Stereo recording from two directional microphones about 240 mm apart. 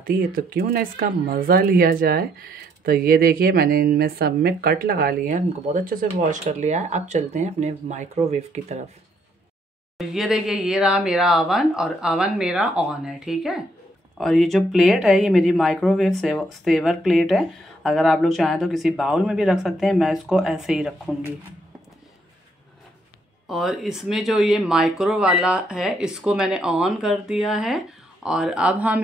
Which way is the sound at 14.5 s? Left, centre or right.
Centre.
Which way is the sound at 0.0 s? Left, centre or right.
Right.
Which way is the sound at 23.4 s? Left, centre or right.
Centre.